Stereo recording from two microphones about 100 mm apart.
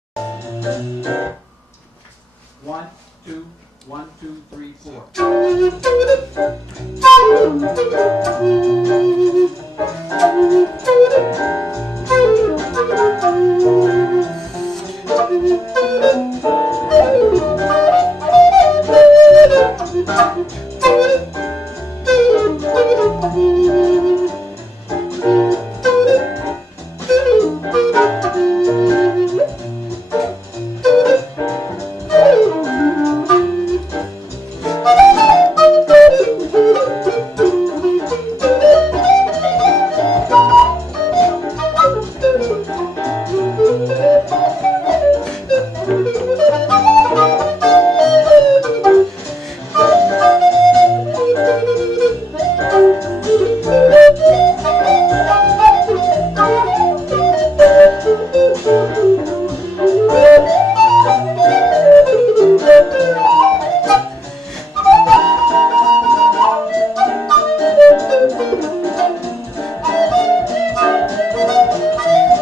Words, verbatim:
One, two, one, two, three, four.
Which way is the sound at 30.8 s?
5° left (ahead or behind).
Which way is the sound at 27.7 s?
5° left (ahead or behind).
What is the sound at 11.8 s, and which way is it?
Music, 5° left (ahead or behind).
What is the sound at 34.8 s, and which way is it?
Music, centre (ahead or behind).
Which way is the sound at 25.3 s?
10° left (ahead or behind).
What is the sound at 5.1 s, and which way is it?
Music, 5° left (ahead or behind).